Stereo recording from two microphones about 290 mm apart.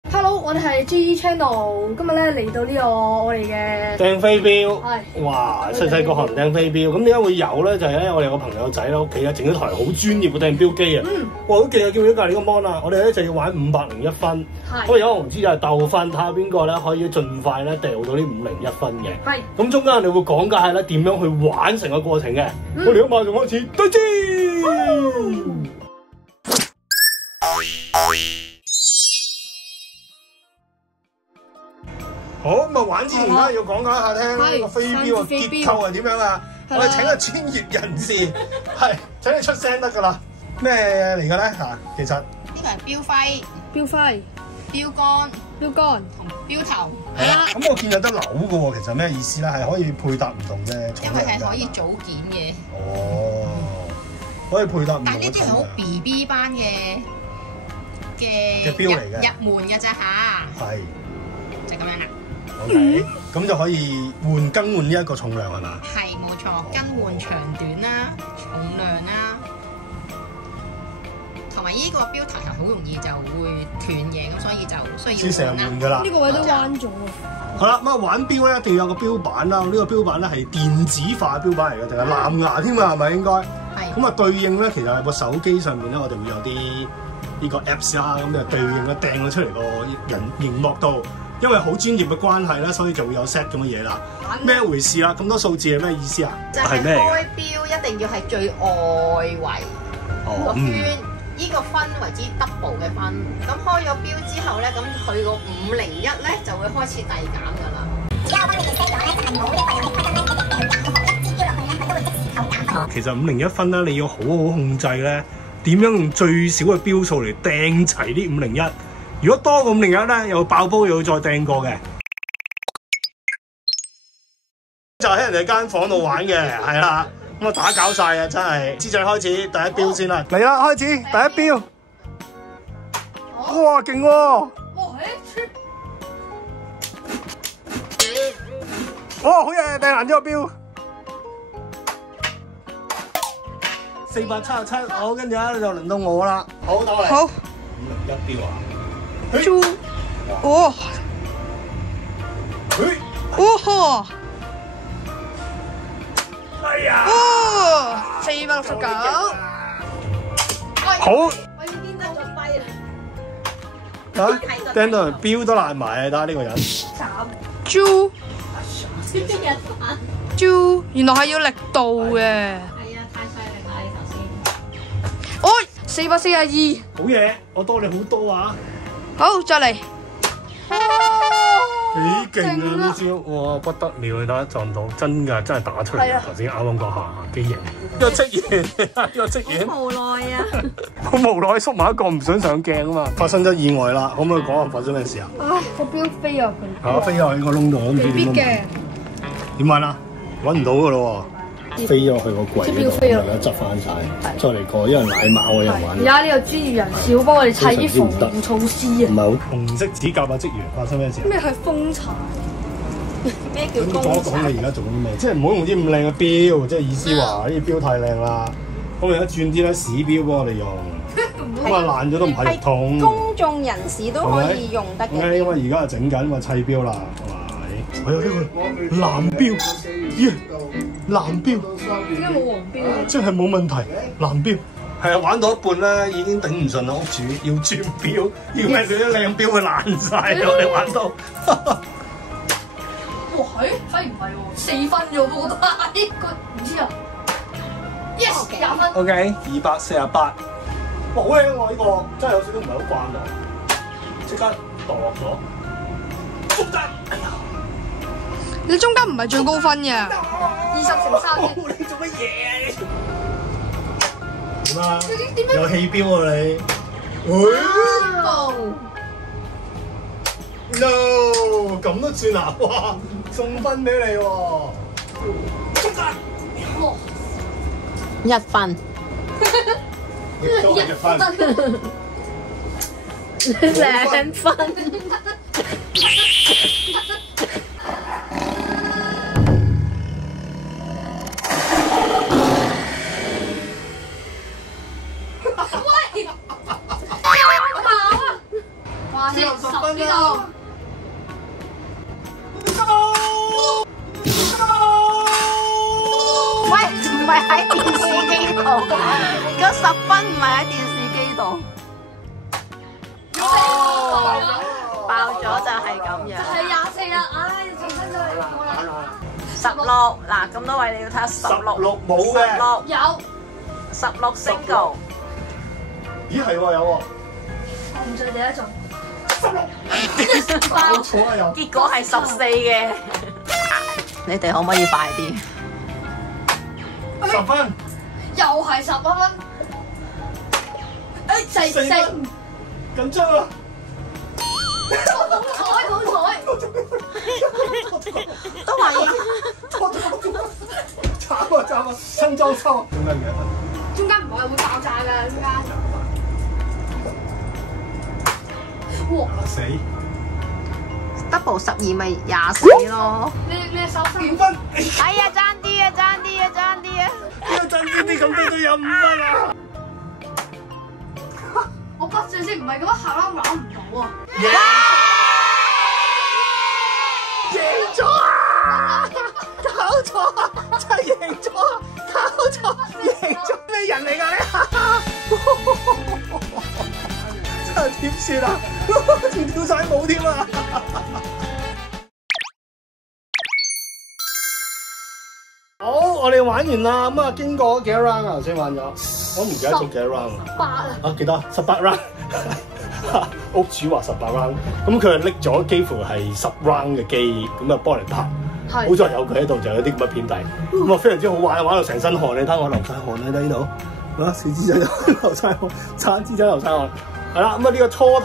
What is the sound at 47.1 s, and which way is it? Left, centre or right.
Speech, centre.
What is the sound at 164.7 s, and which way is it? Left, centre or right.
Speech, centre.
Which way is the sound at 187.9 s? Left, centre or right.
Centre.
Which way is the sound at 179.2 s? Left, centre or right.
Centre.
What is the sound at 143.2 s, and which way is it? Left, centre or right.
Music, centre.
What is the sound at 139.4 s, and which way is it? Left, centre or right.
Speech, centre.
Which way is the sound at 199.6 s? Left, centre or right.
Centre.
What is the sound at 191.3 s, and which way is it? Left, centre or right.
Speech, centre.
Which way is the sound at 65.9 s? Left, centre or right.
Right.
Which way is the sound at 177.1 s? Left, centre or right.
Right.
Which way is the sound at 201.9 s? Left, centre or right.
Centre.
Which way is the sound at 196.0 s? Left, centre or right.
Centre.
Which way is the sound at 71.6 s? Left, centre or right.
Right.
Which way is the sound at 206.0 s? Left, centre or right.
Centre.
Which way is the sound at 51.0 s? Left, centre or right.
Right.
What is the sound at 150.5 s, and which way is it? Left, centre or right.
A man's voice, centre.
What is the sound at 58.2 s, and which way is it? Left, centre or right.
A woman's voice, right.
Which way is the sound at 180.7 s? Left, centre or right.
Centre.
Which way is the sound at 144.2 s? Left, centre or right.
Centre.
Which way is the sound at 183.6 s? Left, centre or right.
Centre.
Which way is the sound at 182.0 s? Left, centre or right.
Centre.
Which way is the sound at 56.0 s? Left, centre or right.
Right.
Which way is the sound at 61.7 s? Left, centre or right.
Right.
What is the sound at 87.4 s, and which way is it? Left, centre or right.
Speech, centre.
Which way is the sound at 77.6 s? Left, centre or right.
Centre.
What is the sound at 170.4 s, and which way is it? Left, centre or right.
Speech, centre.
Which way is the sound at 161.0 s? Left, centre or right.
Centre.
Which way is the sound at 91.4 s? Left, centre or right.
Right.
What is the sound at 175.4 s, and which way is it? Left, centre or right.
Speech, centre.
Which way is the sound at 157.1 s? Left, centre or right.
Centre.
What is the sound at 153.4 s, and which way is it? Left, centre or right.
A man's voice, centre.